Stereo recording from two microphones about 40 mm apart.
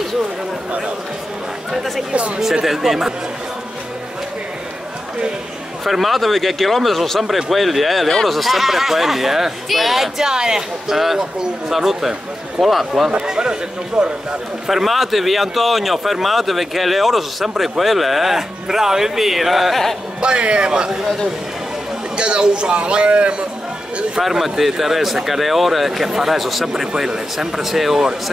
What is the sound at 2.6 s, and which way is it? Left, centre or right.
Speech, centre.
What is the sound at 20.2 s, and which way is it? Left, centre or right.
A man's voice, right.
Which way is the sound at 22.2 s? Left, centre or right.
Right.